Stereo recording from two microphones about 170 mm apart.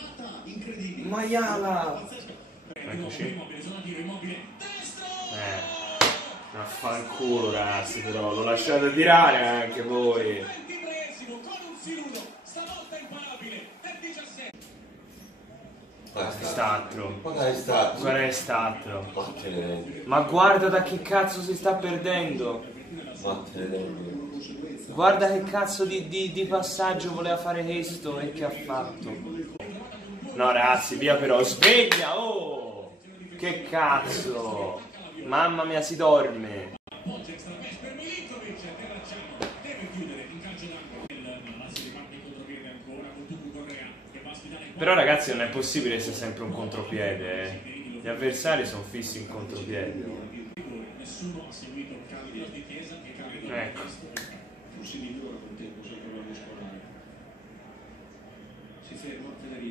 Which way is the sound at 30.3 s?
5° right (ahead or behind).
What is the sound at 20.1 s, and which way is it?
A man's voice, centre (ahead or behind).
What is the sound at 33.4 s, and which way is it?
A man's voice, 5° right (ahead or behind).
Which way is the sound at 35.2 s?
Centre (ahead or behind).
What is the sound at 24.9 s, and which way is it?
A man's voice, centre (ahead or behind).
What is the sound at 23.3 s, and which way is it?
Speech, 60° left (ahead or behind).